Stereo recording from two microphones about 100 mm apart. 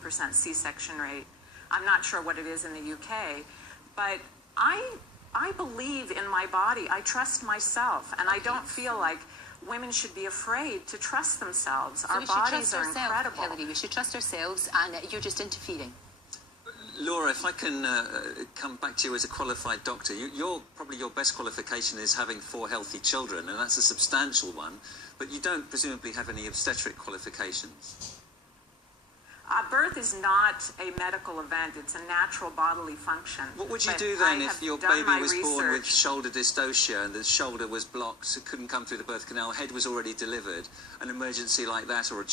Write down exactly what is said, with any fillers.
percent C-section rate. I'm not sure what it is in the U K, but I, I believe in my body. I trust myself, and I don't feel like women should be afraid to trust themselves. So our bodies are incredible. Hillary, we should trust ourselves, and uh, you're just interfering. Laura, if I can uh, come back to you as a qualified doctor, you, you're probably your best qualification is having four healthy children, and that's a substantial one, but you don't presumably have any obstetric qualifications. Uh, birth is not a medical event, it's a natural bodily function. What would you but do then if your baby was research. born with shoulder dystocia and the shoulder was blocked, so it couldn't come through the birth canal, head was already delivered, an emergency like that, or a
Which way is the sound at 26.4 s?
45° left (ahead or behind).